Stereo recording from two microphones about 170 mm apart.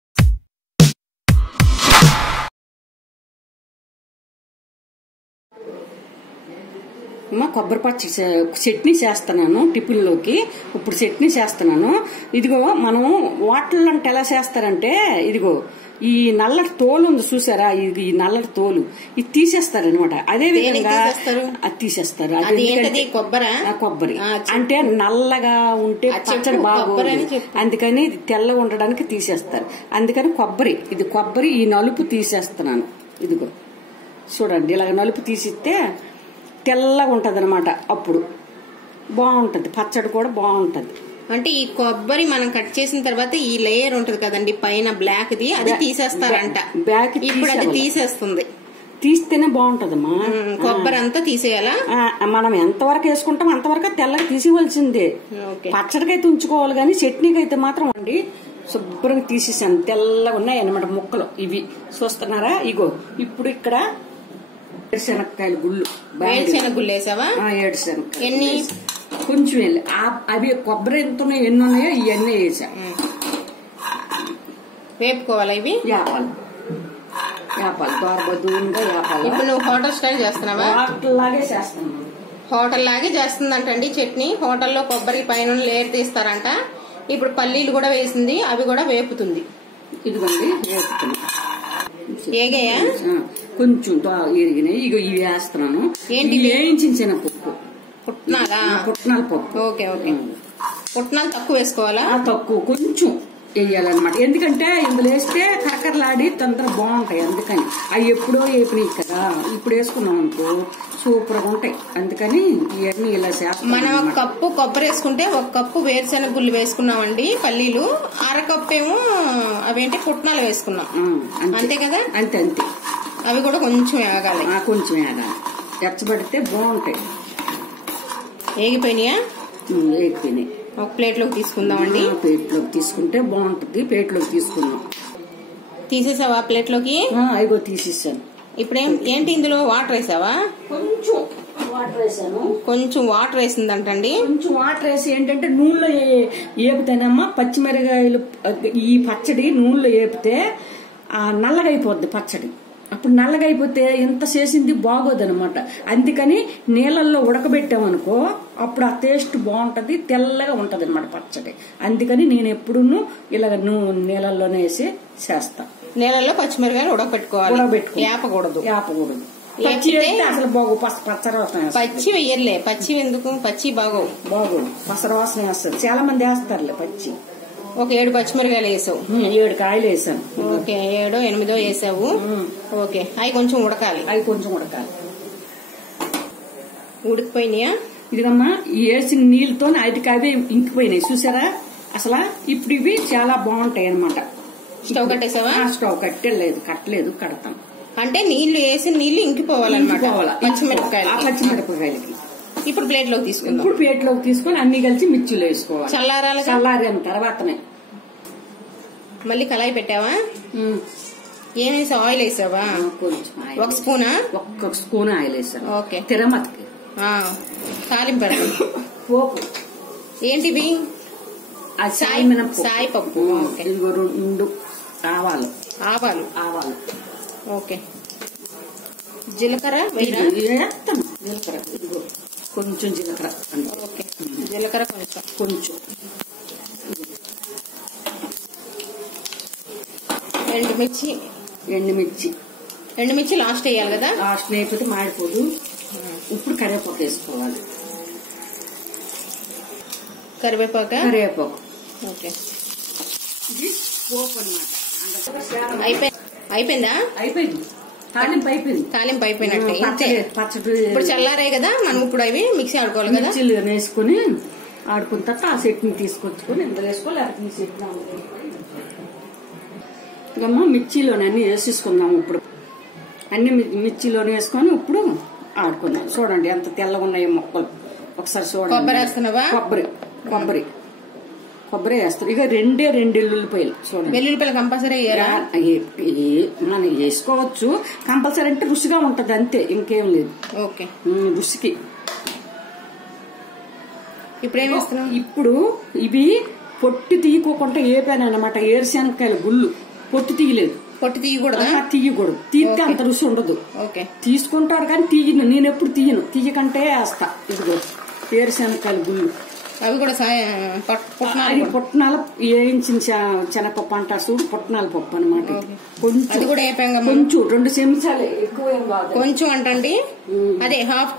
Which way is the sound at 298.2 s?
40° left (ahead or behind).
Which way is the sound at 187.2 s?
40° left (ahead or behind).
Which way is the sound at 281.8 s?
45° left (ahead or behind).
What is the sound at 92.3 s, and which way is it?
A woman's voice, 40° left (ahead or behind).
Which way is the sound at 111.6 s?
60° left (ahead or behind).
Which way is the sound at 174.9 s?
45° left (ahead or behind).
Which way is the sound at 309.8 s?
50° left (ahead or behind).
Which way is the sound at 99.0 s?
60° left (ahead or behind).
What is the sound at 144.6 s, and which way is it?
A woman's voice, 60° left (ahead or behind).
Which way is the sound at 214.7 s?
60° left (ahead or behind).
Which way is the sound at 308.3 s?
40° left (ahead or behind).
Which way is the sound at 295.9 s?
50° left (ahead or behind).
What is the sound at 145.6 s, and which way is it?
A woman's voice, 40° left (ahead or behind).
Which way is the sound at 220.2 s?
50° left (ahead or behind).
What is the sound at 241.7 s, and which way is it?
A woman's voice, 55° left (ahead or behind).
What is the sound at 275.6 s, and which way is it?
A woman's voice, 45° left (ahead or behind).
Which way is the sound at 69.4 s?
50° left (ahead or behind).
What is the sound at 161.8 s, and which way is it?
A woman's voice, 45° left (ahead or behind).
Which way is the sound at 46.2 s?
40° left (ahead or behind).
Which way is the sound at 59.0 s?
45° left (ahead or behind).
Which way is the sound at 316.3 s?
50° left (ahead or behind).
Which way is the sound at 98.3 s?
40° left (ahead or behind).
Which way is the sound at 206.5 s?
45° left (ahead or behind).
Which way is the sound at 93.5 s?
65° left (ahead or behind).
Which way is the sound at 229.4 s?
45° left (ahead or behind).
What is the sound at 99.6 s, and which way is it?
A woman's voice, 45° left (ahead or behind).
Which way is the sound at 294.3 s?
55° left (ahead or behind).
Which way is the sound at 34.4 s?
45° left (ahead or behind).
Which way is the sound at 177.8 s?
35° left (ahead or behind).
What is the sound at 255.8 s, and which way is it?
A woman's voice, 50° left (ahead or behind).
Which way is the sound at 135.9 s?
35° left (ahead or behind).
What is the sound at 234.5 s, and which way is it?
A woman's voice, 45° left (ahead or behind).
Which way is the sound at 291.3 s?
40° left (ahead or behind).